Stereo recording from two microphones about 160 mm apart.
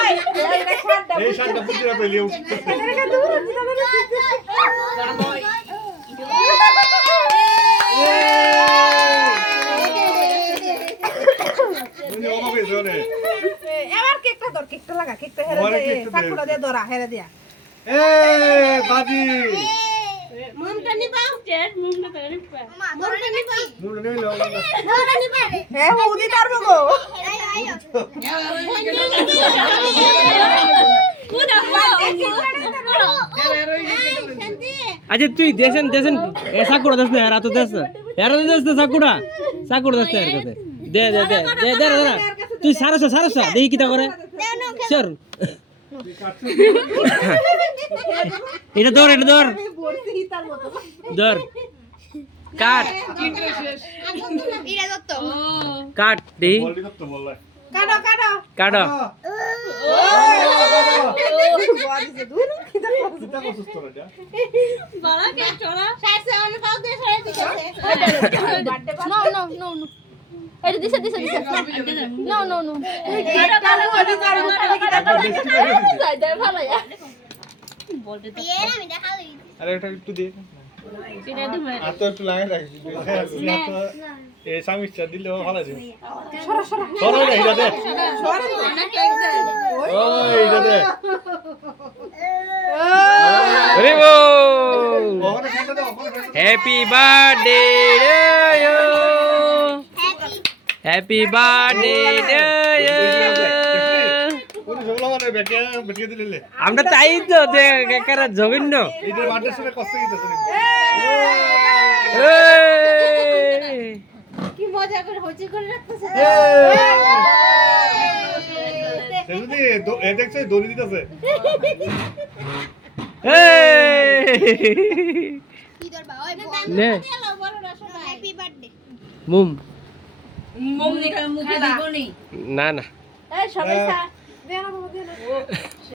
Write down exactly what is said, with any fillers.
এই শানটা পুতিরা পেলিও এটা দূর দিতে হবে গামই ও ওকে জোরে এবার কেকটা ধর কেকটা লাগা কেকটা হেরে দে ঠাকুরা দে ধরা হেরে দিয়া এ বাজি মুমটা নিবাও চেস মুমটা ধরে নিবা মুমটা নিবাও মুমটা নিলো মুমটা নিবা এ উদি তারবো গো আচ্ছা তুই দেন দেন এ সাকুড়া দস না আর তো দস এর দস সাকুড়া সাকুড়া দস এর কাছে দে দে দে দে দে তুই সারস সারস দেখি কিটা করে চল এটা ধর এটা ধর ধর কাট এটা দত্ত কাট দে কাটো কাটো কাটো ও বাজি দূর কিটা কিটা কষ্ট রে বালা কে চলা সাইসে অন পাও দে সরে দিছে birthday no no no no এটা দিছে দিছে দিছে নো নো নো এটা কালো করে কালো করে যাই দে ভালো বলতে তো এর আমি দেখালি আরে এটা একটু দে এটা দে আর তো একটু লাগা রাখি না তো এই সামিস্টার দিলেও ভালো আছে সরা সরা সরা এটা দে সরা না কেক দে ওই এটা দে আরে ও happy birthday to you happy birthday to you ওরে ঝগড়া মানে বেকে বেকে দিলে আমরা চাই তো যে কাকারা জবিন্ন এটার বার্থডে শুনে কষ্ট কি তো কি মজা করে হইচি করে রাখতেছে সেজুদি এ দেখছ দড়ি দিতেছে কি দরবা ওই নে হ্যাপি বার্থডে মুম মুম নিকা মুখে দিব নি না না এই সবাই দেনা বাবা দেনা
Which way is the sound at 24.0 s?
25° left (ahead or behind).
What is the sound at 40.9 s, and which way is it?
A woman's voice, 40° left (ahead or behind).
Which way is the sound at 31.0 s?
55° left (ahead or behind).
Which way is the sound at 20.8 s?
90° right.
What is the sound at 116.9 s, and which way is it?
Speech, 10° left (ahead or behind).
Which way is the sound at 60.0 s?
25° left (ahead or behind).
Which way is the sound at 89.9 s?
30° left (ahead or behind).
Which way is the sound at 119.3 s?
50° left (ahead or behind).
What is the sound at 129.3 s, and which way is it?
Speech, 25° left (ahead or behind).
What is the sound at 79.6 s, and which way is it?
Speech, 40° left (ahead or behind).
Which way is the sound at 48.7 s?
80° left.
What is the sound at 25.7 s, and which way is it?
A child's voice, 20° left (ahead or behind).